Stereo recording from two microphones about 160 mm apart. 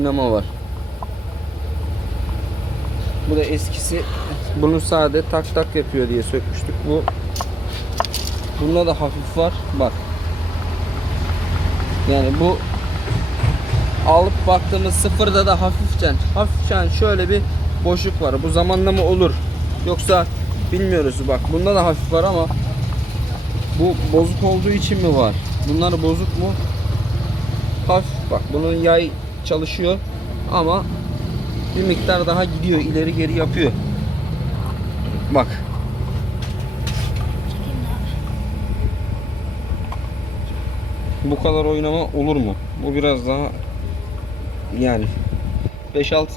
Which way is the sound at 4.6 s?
25° right (ahead or behind).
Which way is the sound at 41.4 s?
40° left (ahead or behind).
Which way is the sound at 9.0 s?
30° right (ahead or behind).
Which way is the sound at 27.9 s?
35° right (ahead or behind).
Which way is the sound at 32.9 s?
15° right (ahead or behind).